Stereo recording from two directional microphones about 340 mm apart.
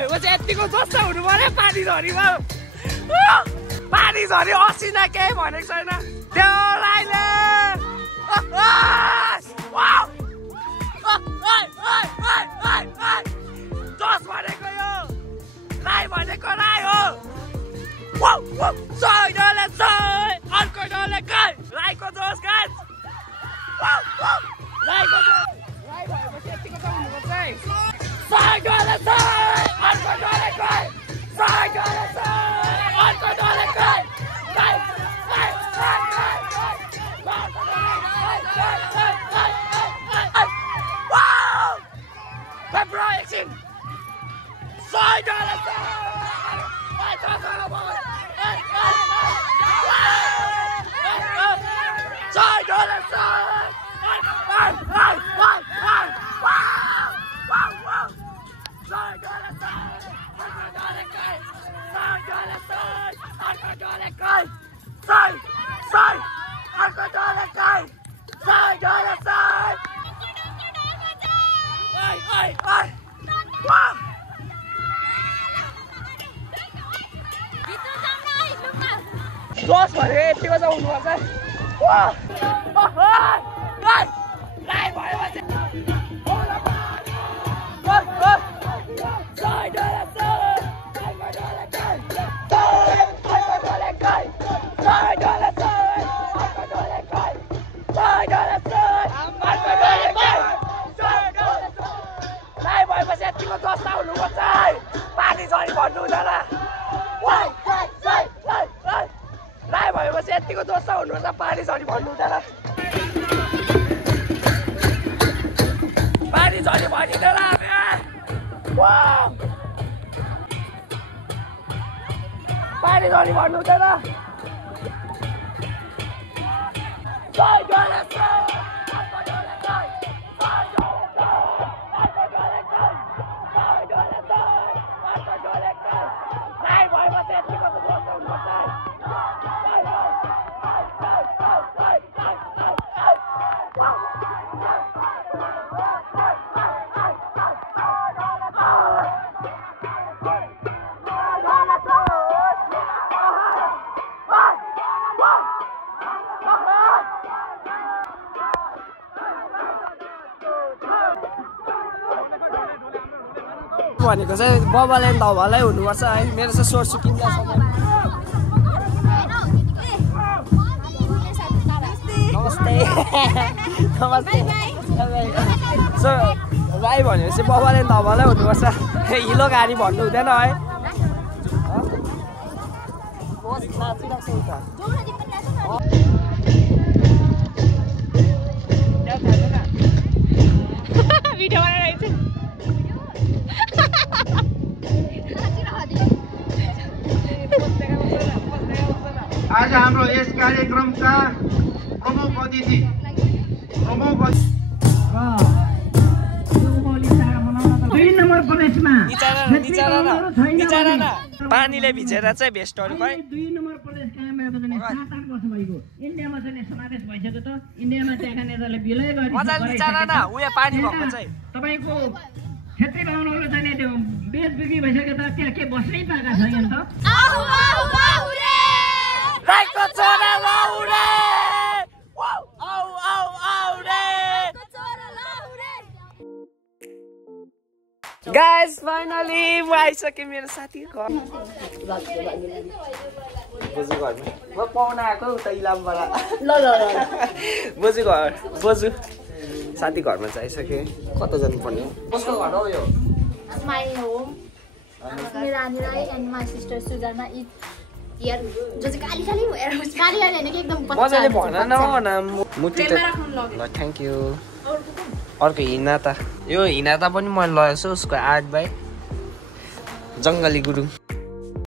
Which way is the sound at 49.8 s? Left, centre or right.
Centre.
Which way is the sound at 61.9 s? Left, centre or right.
Centre.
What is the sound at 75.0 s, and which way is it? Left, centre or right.
Crowd, centre.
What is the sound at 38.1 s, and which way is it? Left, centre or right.
Music, right.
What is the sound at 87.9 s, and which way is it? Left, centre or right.
Music, centre.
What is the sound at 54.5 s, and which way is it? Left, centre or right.
Crowd, centre.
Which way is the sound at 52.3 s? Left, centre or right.
Centre.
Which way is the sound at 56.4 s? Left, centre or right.
Centre.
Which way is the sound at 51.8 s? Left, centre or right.
Right.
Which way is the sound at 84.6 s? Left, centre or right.
Centre.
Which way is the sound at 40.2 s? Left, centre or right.
Centre.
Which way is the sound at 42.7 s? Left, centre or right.
Centre.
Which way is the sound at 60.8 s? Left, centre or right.
Centre.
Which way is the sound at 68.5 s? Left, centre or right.
Centre.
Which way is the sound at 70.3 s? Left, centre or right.
Centre.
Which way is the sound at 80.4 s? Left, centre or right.
Left.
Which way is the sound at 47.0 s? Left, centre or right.
Centre.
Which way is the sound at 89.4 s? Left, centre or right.
Centre.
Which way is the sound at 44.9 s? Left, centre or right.
Centre.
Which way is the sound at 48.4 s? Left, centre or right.
Centre.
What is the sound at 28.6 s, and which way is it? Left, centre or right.
Music, centre.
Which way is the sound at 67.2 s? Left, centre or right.
Centre.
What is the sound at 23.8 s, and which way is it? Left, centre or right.
Music, centre.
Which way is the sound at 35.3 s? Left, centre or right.
Centre.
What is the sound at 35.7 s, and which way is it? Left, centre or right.
Crowd, centre.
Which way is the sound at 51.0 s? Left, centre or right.
Centre.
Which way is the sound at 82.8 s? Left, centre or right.
Centre.